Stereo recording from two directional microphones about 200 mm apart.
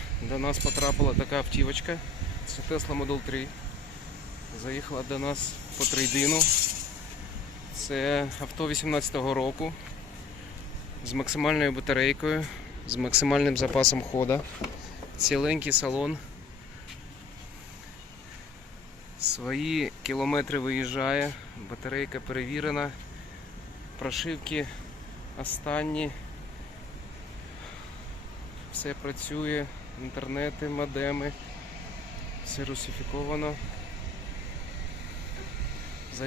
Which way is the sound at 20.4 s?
15° left (ahead or behind).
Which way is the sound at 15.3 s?
5° right (ahead or behind).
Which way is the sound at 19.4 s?
Centre (ahead or behind).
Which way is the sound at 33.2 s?
10° left (ahead or behind).